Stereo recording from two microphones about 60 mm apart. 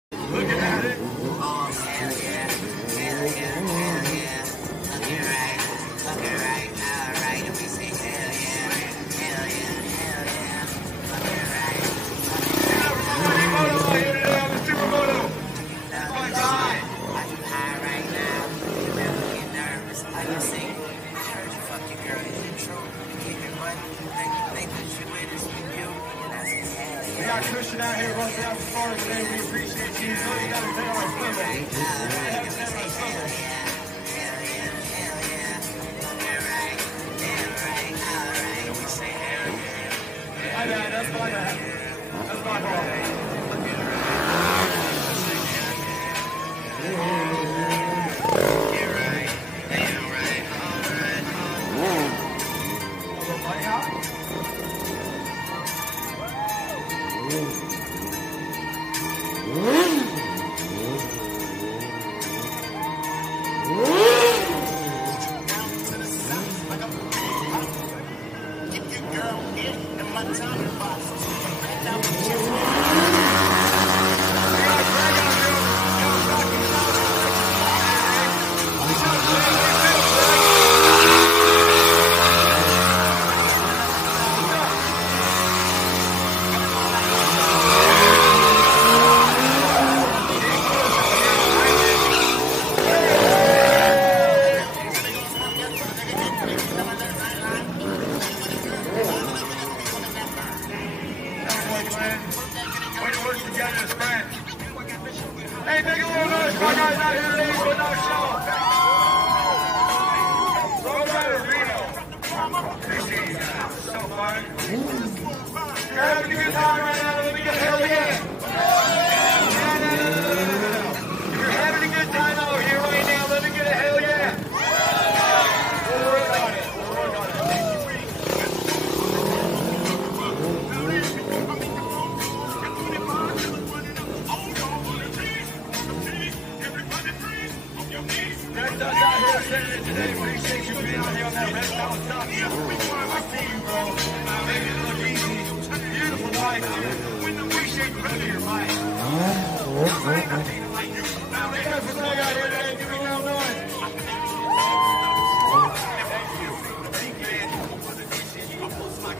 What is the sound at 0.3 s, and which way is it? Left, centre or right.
Chatter, centre.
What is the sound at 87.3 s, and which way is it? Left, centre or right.
Vehicle, centre.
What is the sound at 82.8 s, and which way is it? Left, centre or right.
Vehicle, right.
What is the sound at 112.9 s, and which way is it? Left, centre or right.
Music, left.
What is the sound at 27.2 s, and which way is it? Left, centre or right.
Speech, left.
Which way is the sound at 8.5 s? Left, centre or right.
Centre.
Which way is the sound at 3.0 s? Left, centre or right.
Centre.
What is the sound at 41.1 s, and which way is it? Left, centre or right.
Speech, left.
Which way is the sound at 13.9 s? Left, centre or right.
Centre.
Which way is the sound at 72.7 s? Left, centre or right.
Right.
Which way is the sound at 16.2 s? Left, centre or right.
Centre.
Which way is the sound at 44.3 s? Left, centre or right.
Centre.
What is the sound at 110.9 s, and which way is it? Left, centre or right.
Run, left.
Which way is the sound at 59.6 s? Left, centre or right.
Centre.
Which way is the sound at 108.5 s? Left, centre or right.
Left.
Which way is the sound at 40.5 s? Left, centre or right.
Centre.